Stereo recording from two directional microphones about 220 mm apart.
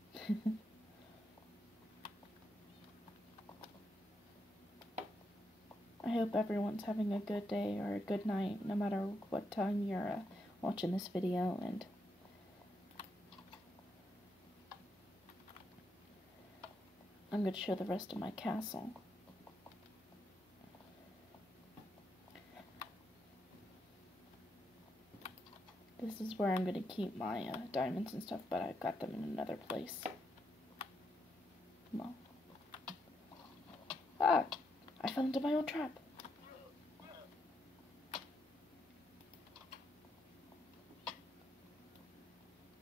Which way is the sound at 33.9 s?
Centre (ahead or behind).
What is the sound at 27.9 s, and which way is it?
Speech, 20° left (ahead or behind).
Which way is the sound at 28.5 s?
5° left (ahead or behind).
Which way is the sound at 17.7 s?
20° left (ahead or behind).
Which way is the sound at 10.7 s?
20° left (ahead or behind).